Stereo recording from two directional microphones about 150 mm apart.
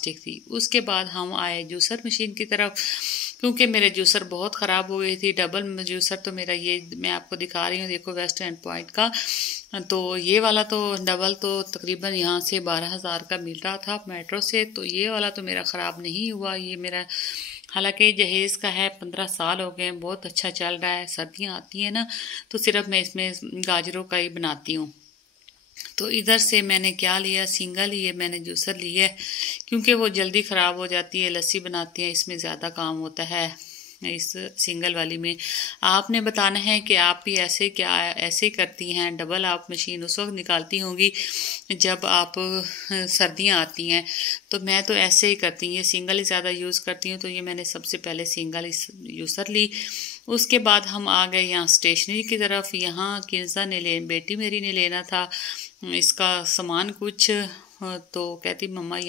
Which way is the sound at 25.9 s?
5° left (ahead or behind).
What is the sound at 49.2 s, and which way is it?
Speech, 10° left (ahead or behind).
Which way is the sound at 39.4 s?
5° left (ahead or behind).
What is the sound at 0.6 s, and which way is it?
A woman's voice, 5° left (ahead or behind).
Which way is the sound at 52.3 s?
5° left (ahead or behind).